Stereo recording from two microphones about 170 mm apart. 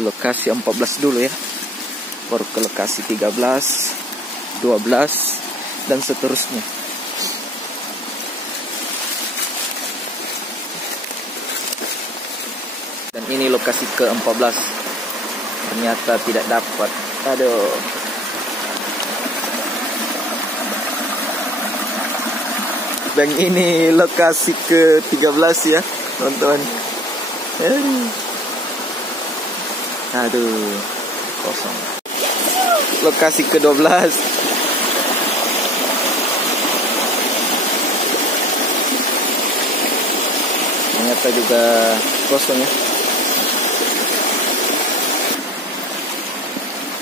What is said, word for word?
Lokasi empat belas dulu ya, baru ke lokasi tiga belas, dua belas, dan seterusnya. Dan ini lokasi ke empat belas. Ternyata tidak dapat. Aduh. Dan ini lokasi ke tiga belas ya, teman-teman. Aduh, kosong. Lokasi ke dua belas. Ternyata juga kosong ya.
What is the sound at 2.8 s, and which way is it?
Speech, 10° right (ahead or behind).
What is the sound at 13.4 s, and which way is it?
Speech, 10° right (ahead or behind).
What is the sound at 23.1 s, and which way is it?
Speech, 5° right (ahead or behind).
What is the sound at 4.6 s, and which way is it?
Speech, 5° right (ahead or behind).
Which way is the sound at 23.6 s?
10° right (ahead or behind).